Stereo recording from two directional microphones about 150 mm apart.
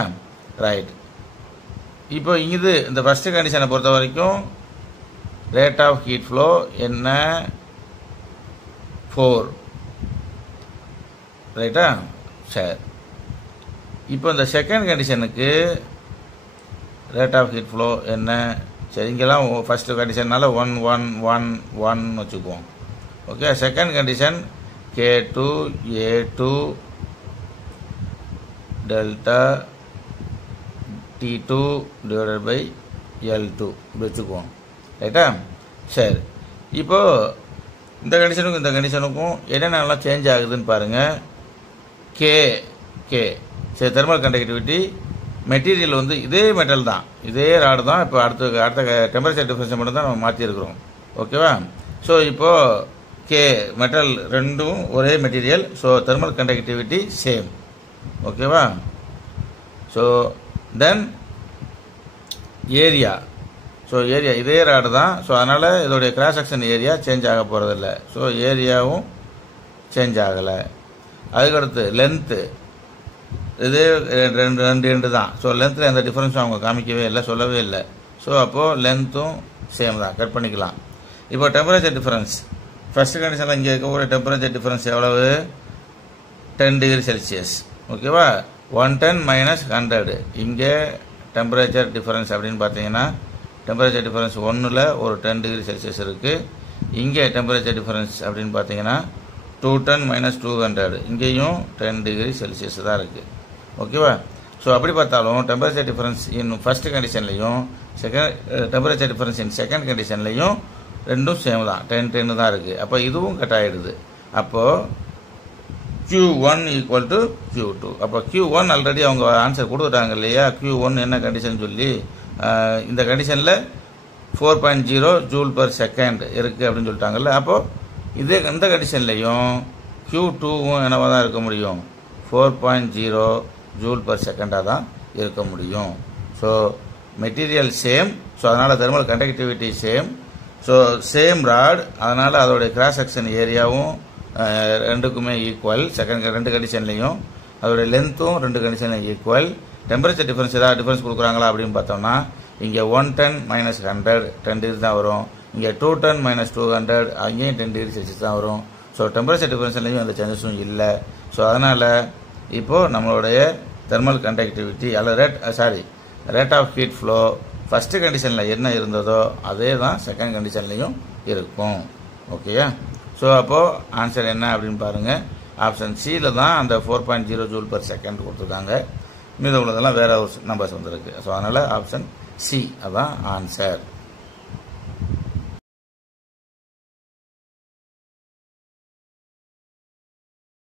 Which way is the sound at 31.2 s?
10° left (ahead or behind).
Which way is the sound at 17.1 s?
10° left (ahead or behind).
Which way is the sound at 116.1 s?
15° left (ahead or behind).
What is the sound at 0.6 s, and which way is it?
A man's voice, 15° left (ahead or behind).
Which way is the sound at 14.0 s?
10° left (ahead or behind).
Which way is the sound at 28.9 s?
10° left (ahead or behind).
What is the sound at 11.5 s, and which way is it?
A man's voice, 10° left (ahead or behind).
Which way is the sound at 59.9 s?
10° left (ahead or behind).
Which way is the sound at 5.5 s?
10° left (ahead or behind).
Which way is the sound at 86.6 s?
10° left (ahead or behind).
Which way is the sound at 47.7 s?
10° left (ahead or behind).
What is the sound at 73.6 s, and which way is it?
A man's voice, 15° left (ahead or behind).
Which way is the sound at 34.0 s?
25° left (ahead or behind).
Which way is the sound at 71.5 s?
15° left (ahead or behind).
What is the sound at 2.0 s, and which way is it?
A man's voice, 10° left (ahead or behind).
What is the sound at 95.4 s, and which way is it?
A man's voice, 10° left (ahead or behind).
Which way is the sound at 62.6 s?
15° left (ahead or behind).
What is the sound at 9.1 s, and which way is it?
A man's voice, 10° left (ahead or behind).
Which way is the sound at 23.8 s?
10° left (ahead or behind).